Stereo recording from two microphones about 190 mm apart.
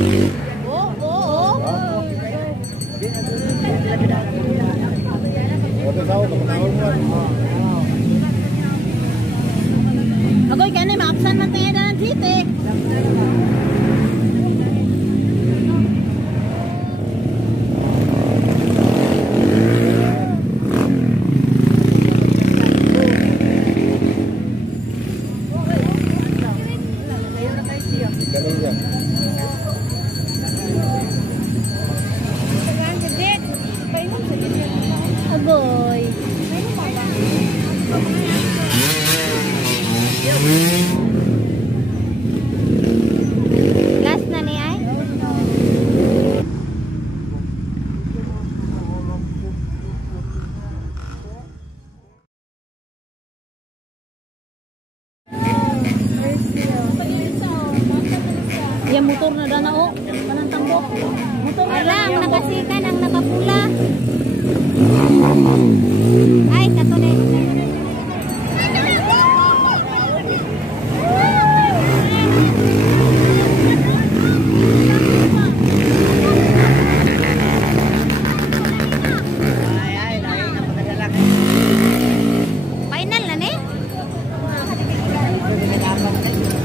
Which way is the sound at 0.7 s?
35° right (ahead or behind).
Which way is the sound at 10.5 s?
60° right (ahead or behind).